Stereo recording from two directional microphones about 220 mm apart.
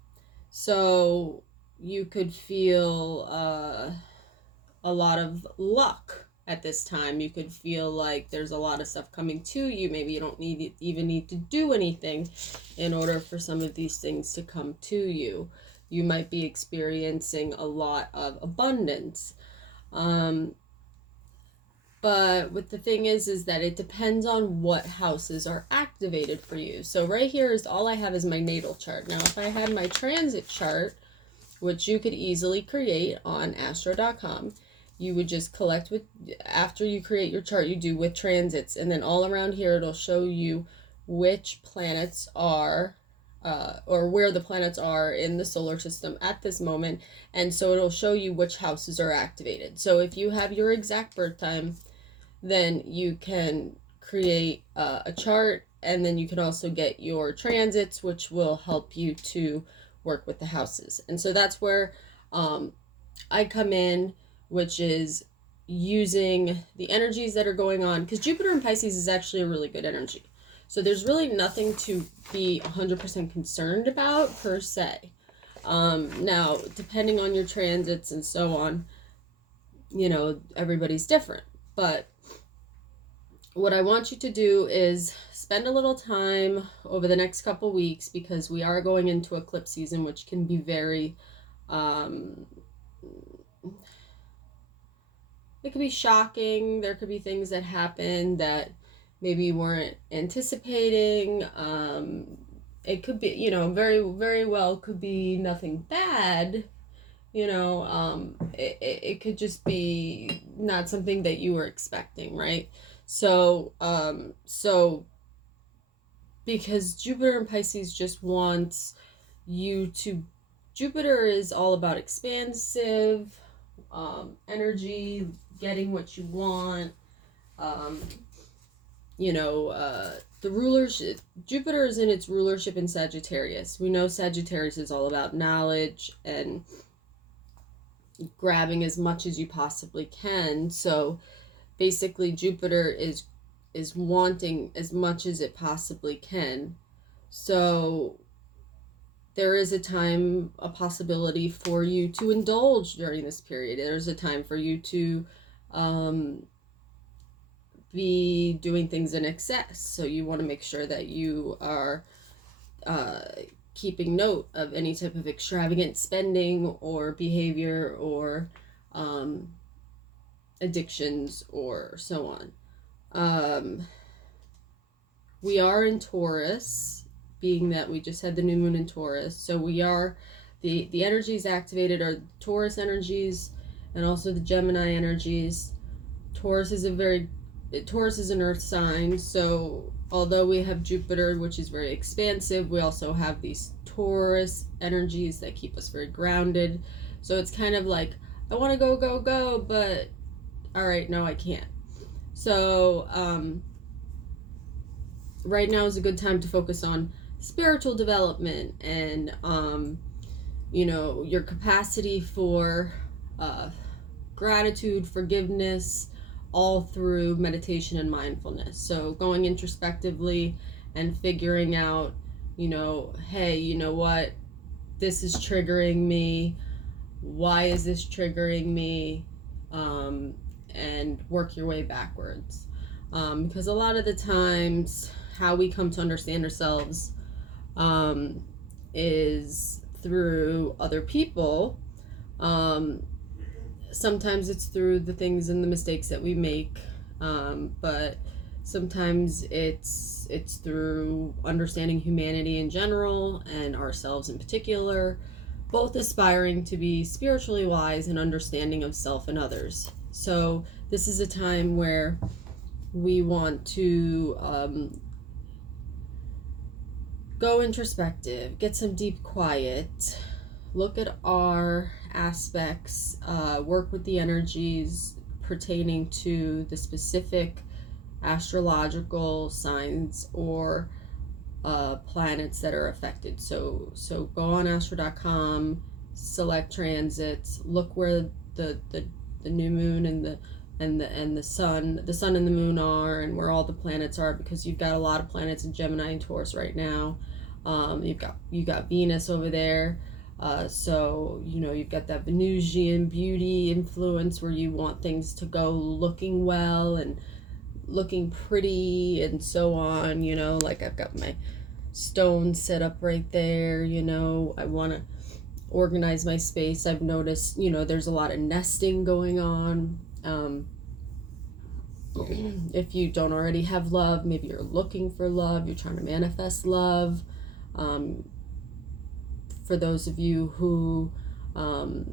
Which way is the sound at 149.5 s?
25° left (ahead or behind).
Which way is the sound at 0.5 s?
25° left (ahead or behind).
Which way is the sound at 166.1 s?
25° left (ahead or behind).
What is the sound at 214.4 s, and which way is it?
Speech, 25° left (ahead or behind).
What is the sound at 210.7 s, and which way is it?
A woman's voice, 25° left (ahead or behind).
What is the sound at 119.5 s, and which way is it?
Speech, 30° left (ahead or behind).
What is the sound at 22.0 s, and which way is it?
Speech, 25° left (ahead or behind).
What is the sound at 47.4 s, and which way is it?
Speech, 20° left (ahead or behind).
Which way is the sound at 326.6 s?
20° left (ahead or behind).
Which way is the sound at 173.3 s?
25° left (ahead or behind).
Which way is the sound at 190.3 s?
25° left (ahead or behind).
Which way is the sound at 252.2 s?
30° left (ahead or behind).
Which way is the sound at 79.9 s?
25° left (ahead or behind).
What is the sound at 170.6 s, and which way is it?
Speech, 25° left (ahead or behind).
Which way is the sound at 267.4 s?
30° left (ahead or behind).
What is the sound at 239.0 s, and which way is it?
Speech, 30° left (ahead or behind).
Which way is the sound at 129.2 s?
25° left (ahead or behind).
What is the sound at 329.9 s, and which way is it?
Speech, 20° left (ahead or behind).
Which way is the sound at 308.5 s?
20° left (ahead or behind).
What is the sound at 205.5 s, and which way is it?
A woman's voice, 25° left (ahead or behind).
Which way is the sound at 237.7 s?
30° left (ahead or behind).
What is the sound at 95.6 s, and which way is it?
Speech, 25° left (ahead or behind).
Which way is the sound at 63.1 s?
25° left (ahead or behind).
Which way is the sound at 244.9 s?
30° left (ahead or behind).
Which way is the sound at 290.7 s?
30° left (ahead or behind).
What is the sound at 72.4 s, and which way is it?
Speech, 25° left (ahead or behind).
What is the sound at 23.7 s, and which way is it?
Speech, 25° left (ahead or behind).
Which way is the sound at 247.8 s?
30° left (ahead or behind).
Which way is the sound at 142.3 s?
25° left (ahead or behind).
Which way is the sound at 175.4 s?
25° left (ahead or behind).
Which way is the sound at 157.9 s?
25° left (ahead or behind).